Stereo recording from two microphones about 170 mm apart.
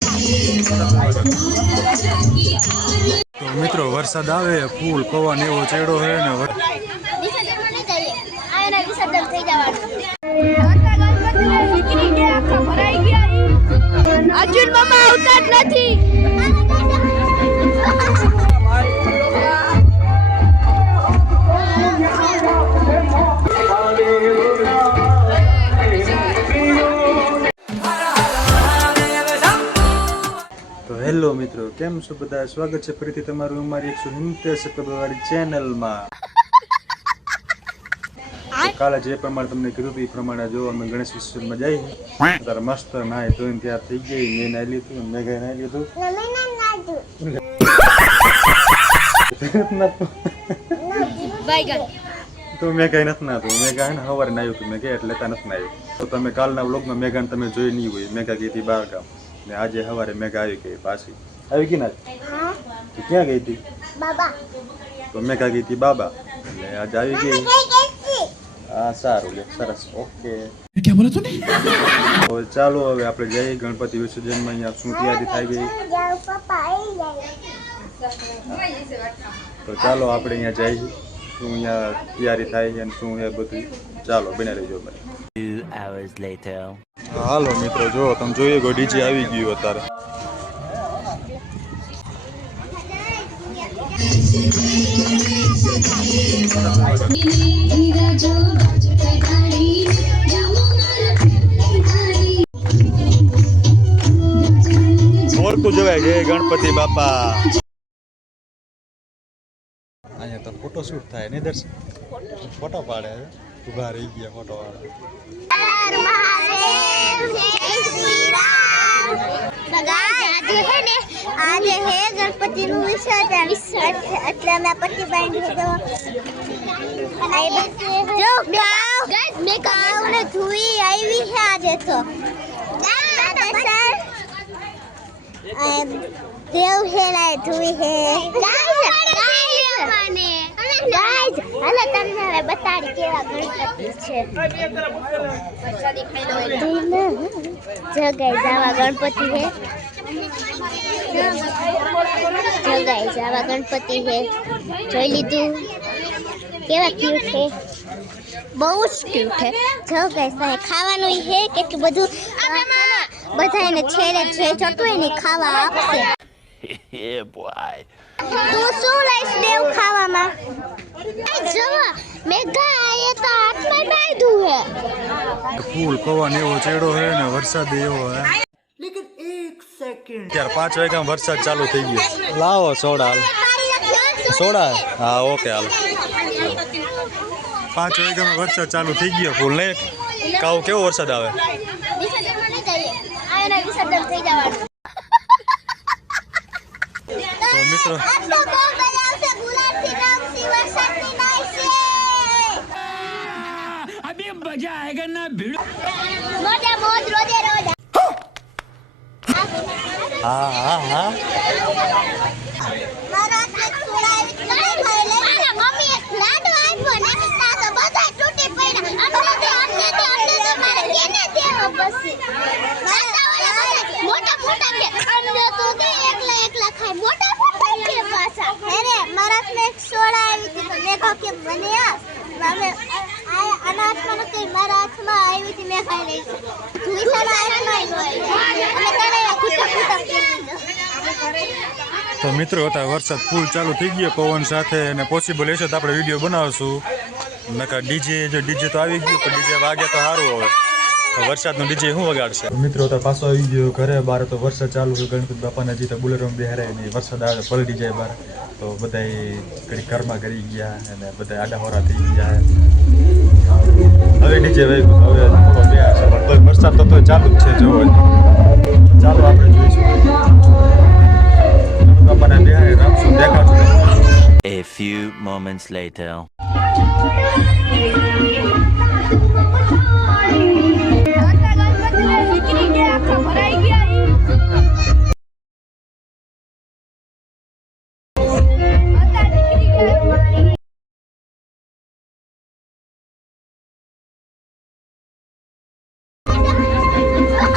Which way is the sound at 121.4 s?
15° left (ahead or behind).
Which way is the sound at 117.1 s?
45° left (ahead or behind).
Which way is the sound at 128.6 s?
10° left (ahead or behind).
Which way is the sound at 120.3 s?
40° left (ahead or behind).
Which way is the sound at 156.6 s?
Centre (ahead or behind).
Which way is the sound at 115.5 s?
10° left (ahead or behind).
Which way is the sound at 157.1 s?
20° right (ahead or behind).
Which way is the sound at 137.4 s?
15° left (ahead or behind).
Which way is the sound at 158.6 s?
10° right (ahead or behind).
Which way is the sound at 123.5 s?
35° left (ahead or behind).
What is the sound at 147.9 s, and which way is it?
A child's voice, 10° left (ahead or behind).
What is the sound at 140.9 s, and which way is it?
Children playing, 10° left (ahead or behind).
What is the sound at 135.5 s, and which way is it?
A child's voice, 25° left (ahead or behind).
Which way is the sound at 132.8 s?
55° right (ahead or behind).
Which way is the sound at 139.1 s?
5° left (ahead or behind).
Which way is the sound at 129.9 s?
Centre (ahead or behind).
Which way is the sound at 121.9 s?
10° left (ahead or behind).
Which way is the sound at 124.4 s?
5° right (ahead or behind).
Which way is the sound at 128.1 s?
10° left (ahead or behind).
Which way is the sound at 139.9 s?
60° right (ahead or behind).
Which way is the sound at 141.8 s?
5° right (ahead or behind).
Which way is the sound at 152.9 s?
5° left (ahead or behind).